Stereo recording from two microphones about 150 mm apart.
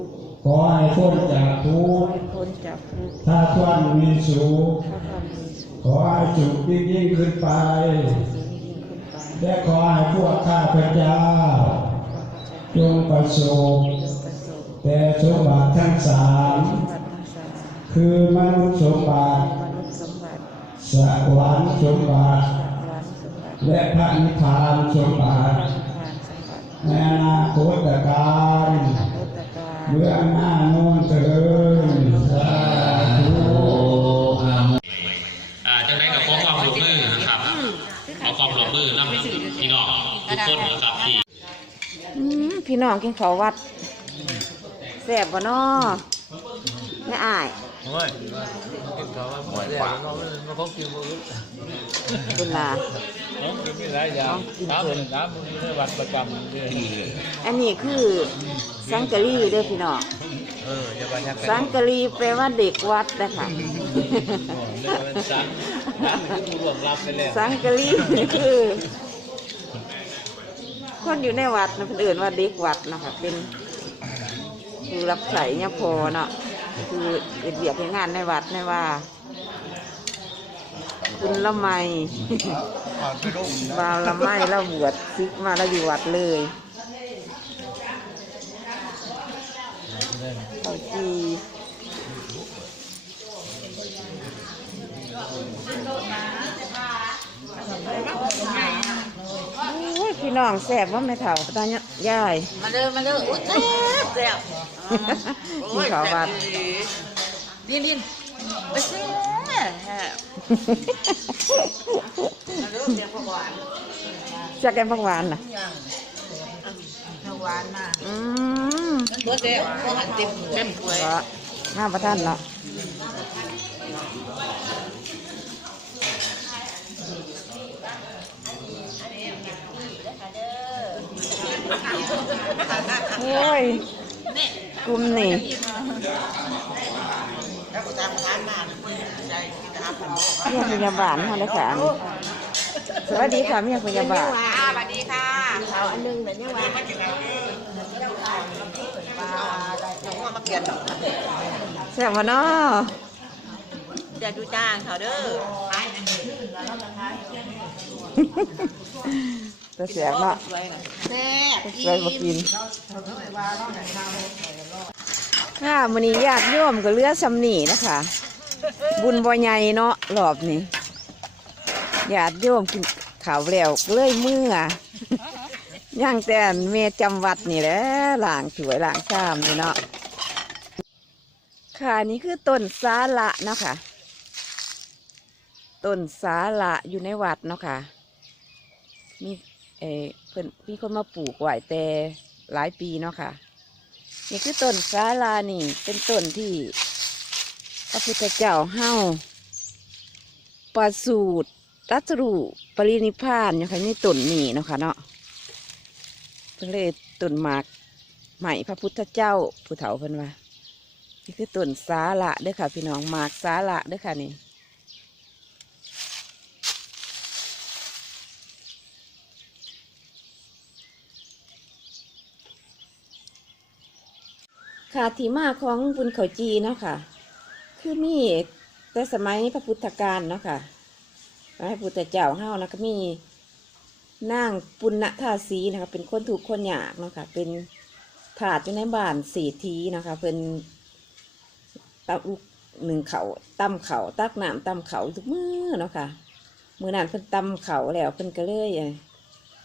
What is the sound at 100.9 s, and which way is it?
Speech, 5° left (ahead or behind).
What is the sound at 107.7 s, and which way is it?
Speech, 25° left (ahead or behind).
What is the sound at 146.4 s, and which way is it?
Speech, 30° left (ahead or behind).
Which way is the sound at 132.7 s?
15° right (ahead or behind).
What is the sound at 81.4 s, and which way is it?
Speech, 5° right (ahead or behind).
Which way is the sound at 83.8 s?
10° right (ahead or behind).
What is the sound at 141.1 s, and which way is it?
Speech, 15° left (ahead or behind).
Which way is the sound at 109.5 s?
5° left (ahead or behind).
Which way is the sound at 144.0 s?
5° left (ahead or behind).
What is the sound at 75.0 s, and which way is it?
A woman's voice, 5° right (ahead or behind).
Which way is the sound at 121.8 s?
5° right (ahead or behind).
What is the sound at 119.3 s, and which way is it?
Speech, 70° right (ahead or behind).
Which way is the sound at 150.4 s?
Centre (ahead or behind).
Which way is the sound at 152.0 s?
Centre (ahead or behind).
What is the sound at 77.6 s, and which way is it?
Speech, 10° right (ahead or behind).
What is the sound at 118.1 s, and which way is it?
A woman's voice, 5° left (ahead or behind).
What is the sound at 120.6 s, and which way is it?
Speech, 10° left (ahead or behind).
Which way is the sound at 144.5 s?
Centre (ahead or behind).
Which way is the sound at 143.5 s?
5° right (ahead or behind).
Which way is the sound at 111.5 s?
15° right (ahead or behind).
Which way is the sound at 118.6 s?
Centre (ahead or behind).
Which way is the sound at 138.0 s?
40° right (ahead or behind).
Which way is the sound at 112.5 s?
15° left (ahead or behind).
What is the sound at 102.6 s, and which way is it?
Speech, 25° right (ahead or behind).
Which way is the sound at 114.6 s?
10° right (ahead or behind).